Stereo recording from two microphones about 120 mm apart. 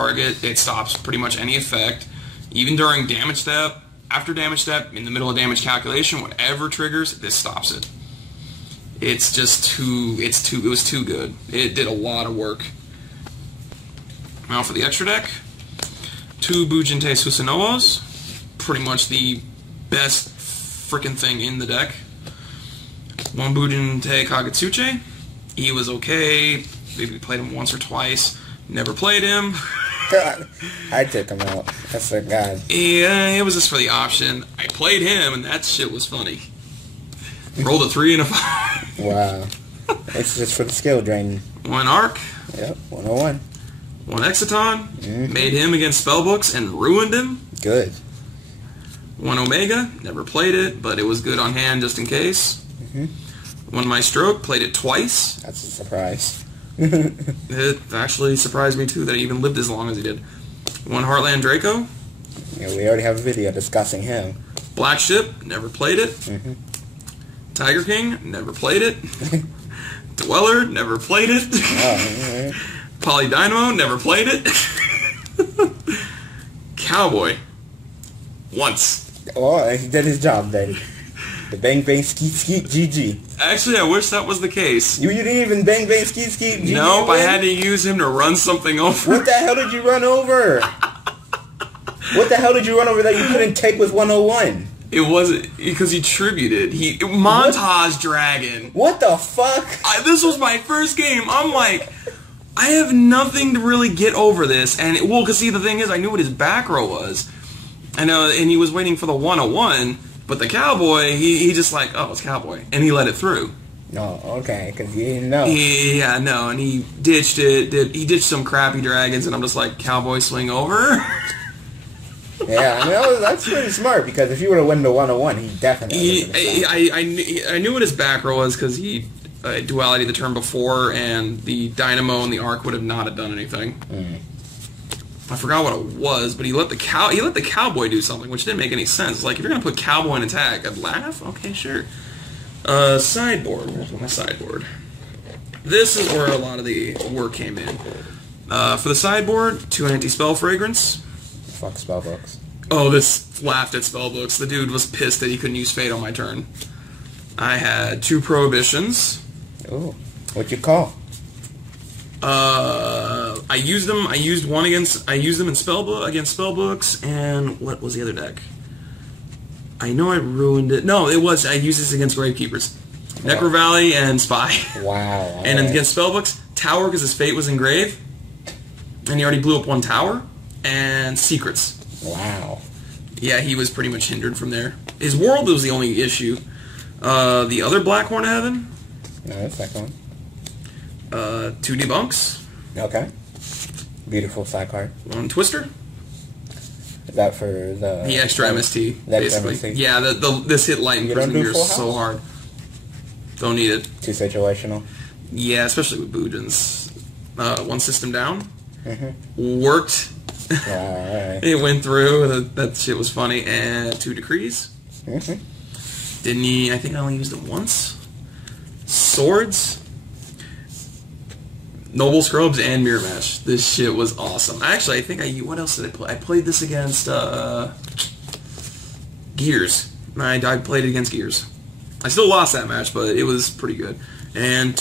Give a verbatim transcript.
target. It stops pretty much any effect, even during damage step, after damage step, in the middle of damage calculation, whatever triggers, this stops it. It's just too, it's too, it was too good. It did a lot of work. Now for the extra deck, two Bujinte Susanoo's, pretty much the best freaking thing in the deck. One Bujinte Kagutsuchi, he was okay, maybe played him once or twice, never played him. I took him out, that's a god. Yeah, it was just for the option. I played him and that shit was funny. Rolled a three and a five. Wow. It's just for the skill drain. One Arc. Yep, one oh one. One Exciton. Mm-hmm. Made him against spellbooks and ruined him. Good. One Omega. Never played it, but it was good on hand just in case. Mm-hmm. One Maestroke. Played it twice. That's a surprise. It actually surprised me too that he even lived as long as he did. One Heartland Draco. Yeah, we already have a video discussing him. Black Ship. Never played it. Mm-hmm. Tiger King, never played it. Dweller, never played it. Oh, Polydynamo, never played it. Cowboy, once. Oh, he did his job then. The Bang Bang Skeet Skeet G G. Actually, I wish that was the case. You, you didn't even Bang Bang Skeet Skeet G G? Nope, I had to use him to run something over. What the hell did you run over? What the hell did you run over that you couldn't take with one oh one? It wasn't because he tributed. He Montage what? Dragon. What the fuck? I, this was my first game. I'm like, I have nothing to really get over this. And it, well, because see, the thing is, I knew what his back row was. I know, and he was waiting for the one oh one. But the Cowboy, he he just like, oh, it's Cowboy, and he let it through. No, oh, okay, because he didn't know. He, yeah, no, and he ditched it. Did he ditched some crappy dragons, and I'm just like, Cowboy, swing over. Yeah, I mean, that was, that's pretty smart, because if you were to win the one oh one, he definitely he, I, I, I, I knew what his back row was, because he uh, duality the turn before, and the Dynamo and the Arc would have not have done anything. Mm. I forgot what it was, but he let the cow he let the Cowboy do something, which didn't make any sense. Like, if you're going to put Cowboy in attack, I'd laugh? Okay, sure. Uh, sideboard. Where's my sideboard? This is where a lot of the work came in. Uh, for the sideboard, two Anti-Spell Fragrance. Fuck spellbooks. Oh, this laughed at spellbooks. The dude was pissed that he couldn't use Fate on my turn. I had two Prohibitions. Oh, what'd you call? Uh, I used them. I used one against. I used them in spellbook against spellbooks, and what was the other deck? I know I ruined it. No, it was. I used this against Gravekeepers, wow. Necro Valley, and Spy. Wow. And right. Against spellbooks, Tower because his Fate was engraved, and he already blew up one tower. And Secrets. Wow. Yeah, he was pretty much hindered from there. His world was the only issue. Uh, the other Blackhorn Heaven. No, that's that one. Uh, two Debunks. Okay. Beautiful side card. One Twister. Is that for the... The extra M S T, basically. M S T? Yeah, the, the, this hit Light and Prison Gear so hard. Don't need it. Too situational. Yeah, especially with Bujins. Uh, one System Down. Mm-hmm. Worked. Yeah, right. It went through. That, that shit was funny. And two Decrees. Mm-hmm. Didn't he? I think I only used it once. Swords. Noble Scrubs and Mirror Match. This shit was awesome. Actually, I think I... What else did I play? I played this against uh, Gears. I, I played it against Gears. I still lost that match, but it was pretty good. And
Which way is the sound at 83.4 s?
10° right (ahead or behind).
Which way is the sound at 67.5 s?
10° right (ahead or behind).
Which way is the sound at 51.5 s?
Centre (ahead or behind).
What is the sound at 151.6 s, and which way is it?
Speech, 15° right (ahead or behind).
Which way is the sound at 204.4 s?
25° right (ahead or behind).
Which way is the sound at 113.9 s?
20° right (ahead or behind).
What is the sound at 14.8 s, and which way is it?
Speech, 15° left (ahead or behind).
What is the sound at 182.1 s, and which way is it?
Speech, 20° right (ahead or behind).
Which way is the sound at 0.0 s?
10° left (ahead or behind).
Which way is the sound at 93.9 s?
25° right (ahead or behind).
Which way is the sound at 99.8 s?
10° right (ahead or behind).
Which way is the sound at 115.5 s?
5° right (ahead or behind).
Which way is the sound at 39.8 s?
5° right (ahead or behind).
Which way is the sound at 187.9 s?
5° right (ahead or behind).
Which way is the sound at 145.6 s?
15° right (ahead or behind).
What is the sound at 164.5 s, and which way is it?
Speech, 5° right (ahead or behind).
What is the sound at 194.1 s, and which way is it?
Speech, 15° right (ahead or behind).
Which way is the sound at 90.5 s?
10° right (ahead or behind).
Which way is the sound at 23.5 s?
10° left (ahead or behind).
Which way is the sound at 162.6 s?
20° right (ahead or behind).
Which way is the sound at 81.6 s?
35° right (ahead or behind).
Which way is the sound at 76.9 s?
5° right (ahead or behind).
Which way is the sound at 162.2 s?
20° right (ahead or behind).